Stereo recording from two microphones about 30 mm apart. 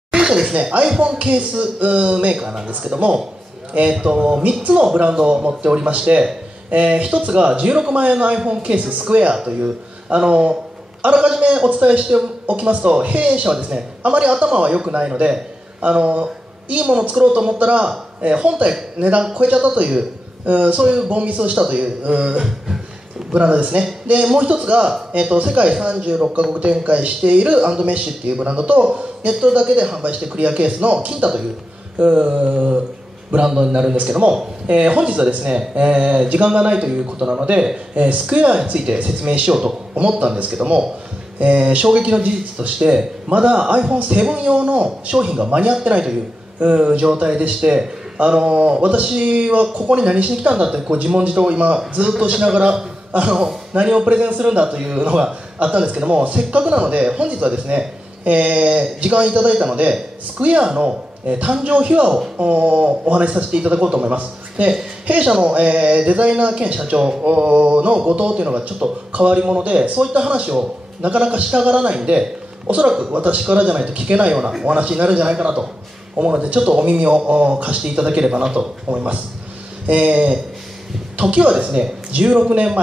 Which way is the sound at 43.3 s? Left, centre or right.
Right.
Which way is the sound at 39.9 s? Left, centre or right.
Right.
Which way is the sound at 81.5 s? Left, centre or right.
Right.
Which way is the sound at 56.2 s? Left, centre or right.
Right.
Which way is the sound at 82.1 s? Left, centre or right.
Right.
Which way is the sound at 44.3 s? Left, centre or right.
Right.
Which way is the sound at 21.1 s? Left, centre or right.
Right.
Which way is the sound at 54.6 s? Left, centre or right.
Right.